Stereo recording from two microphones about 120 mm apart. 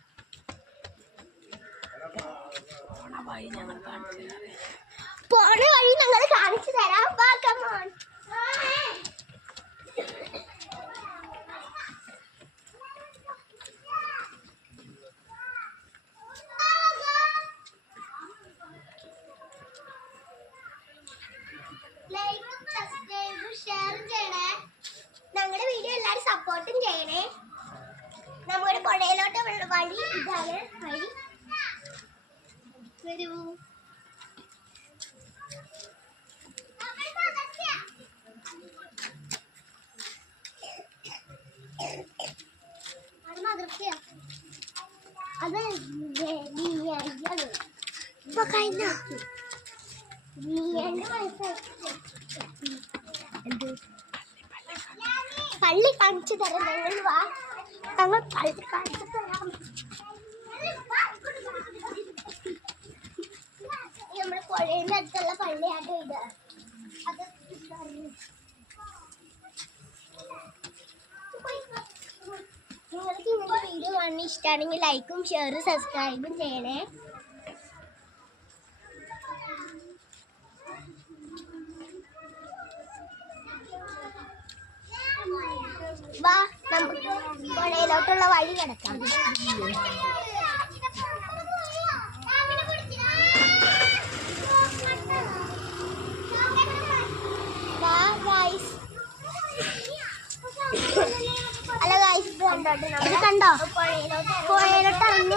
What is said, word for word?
പോണ വഴി ഞങ്ങൾ കാണിച്ചു തരാം. ഞങ്ങളുടെ വീഡിയോ എല്ലാവരും സപ്പോർട്ടും ചെയ്യണേ. നമ്മുടെ പുഴയിലോട്ട് വഴി ഇതാണ്. വഴി വരൂ. അത് ഇപ്പൊ കഴിഞ്ഞ പള്ളി കാണിച്ചു തരാം. ഞങ്ങൾ വാ, ഞങ്ങൾ പള്ളി കാണിച്ചു തരാം. നമ്മുടെ പുഴയുടെ അടുത്തുള്ള പള്ളിയാട്ടോ ഇത്. അത് നിങ്ങൾക്ക് ഇങ്ങനത്തെ വീഡിയോ കാണാൻ ഇഷ്ടമാണെങ്കിൽ ലൈക്കും ഷെയറും സബ്സ്ക്രൈബും ചെയ്യണേ. വാ, നമുക്ക് പുഴയിലോട്ടുള്ള വഴി കിടക്കാം. അല്ല ഗൈസ്, കണ്ടോ പുഴയിലോട്ട് പുഴയിലോട്ട് ഇറങ്ങി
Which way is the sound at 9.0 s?
45° right (ahead or behind).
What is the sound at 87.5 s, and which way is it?
A child's voice, 25° left (ahead or behind).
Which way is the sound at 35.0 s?
40° right (ahead or behind).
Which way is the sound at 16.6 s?
30° right (ahead or behind).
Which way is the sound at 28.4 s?
20° right (ahead or behind).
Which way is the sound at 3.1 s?
10° right (ahead or behind).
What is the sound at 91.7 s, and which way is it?
Children playing, 45° right (ahead or behind).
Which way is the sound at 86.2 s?
30° left (ahead or behind).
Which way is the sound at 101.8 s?
30° right (ahead or behind).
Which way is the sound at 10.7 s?
10° right (ahead or behind).